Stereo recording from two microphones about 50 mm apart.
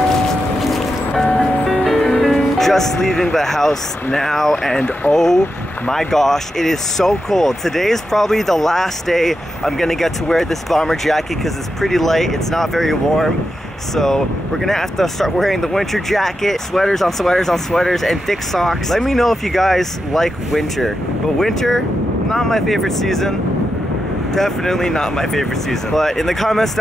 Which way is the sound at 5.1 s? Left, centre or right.
Centre.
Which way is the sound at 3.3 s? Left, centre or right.
Centre.